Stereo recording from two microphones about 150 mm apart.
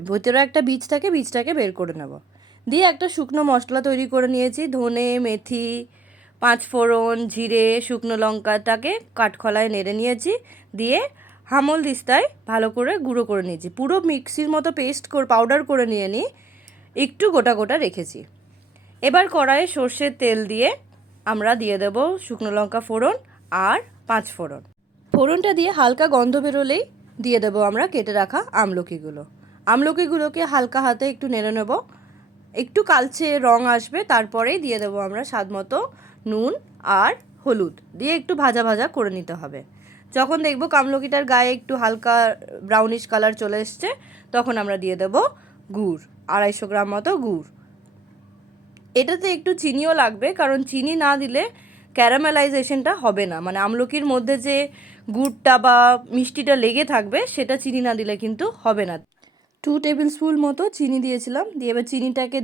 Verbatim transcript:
ভেতরে একটা বীজ থাকে, বীজটাকে বের করে নেব। দিয়ে একটা শুকনো মশলা তৈরি করে নিয়েছি। ধনে, মেথি, পাঁচ ফোড়ন, জিরে, শুকনো লঙ্কাটাকে কাঠখোলায় নেড়ে নিয়েছি। দিয়ে হামল দিস্তায় ভালো করে গুঁড়ো করে নিয়েছি। পুরো মিক্সির মতো পেস্ট করে পাউডার করে নিয়ে নিই, একটু গোটা গোটা রেখেছি। এবার কড়াইয়ে সর্ষের তেল দিয়ে আমরা দিয়ে দেব শুকনো লঙ্কা ফোড়ন আর পাঁচ ফোড়ন। ফোড়নটা দিয়ে হালকা গন্ধ বেরোলেই দিয়ে দেবো আমরা কেটে রাখা আমলকিগুলো। আমলকিগুলোকে হালকা হাতে একটু নেড়ে নেব, একটু কালচে রং আসবে, তারপরেই দিয়ে দেবো আমরা স্বাদ মতো নুন আর হলুদ দিয়ে একটু ভাজা ভাজা করে নিতে হবে। যখন দেখব আমলকিটার গায়ে একটু হালকা ব্রাউনিশ কালার চলে এসছে, তখন আমরা দিয়ে দেব গুড়, আড়াইশো গ্রাম মতো গুড়। এটাতে একটু চিনিও লাগবে, কারণ চিনি না দিলে ক্যারামেলাইজেশনটা হবে না, মানে আমলকির মধ্যে যে গুড়টা বা মিষ্টিটা লেগে থাকবে সেটা চিনি না দিলে কিন্তু হবে না। টু টেবিল স্পুন মতো চিনি দিয়েছিলাম। দিয়ে এবার চিনিটাকে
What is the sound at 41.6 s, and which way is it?
Speech, 20° right (ahead or behind).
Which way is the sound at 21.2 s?
10° right (ahead or behind).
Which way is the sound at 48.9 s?
25° right (ahead or behind).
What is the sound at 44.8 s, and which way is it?
A woman's voice, 15° right (ahead or behind).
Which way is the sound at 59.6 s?
20° right (ahead or behind).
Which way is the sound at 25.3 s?
35° right (ahead or behind).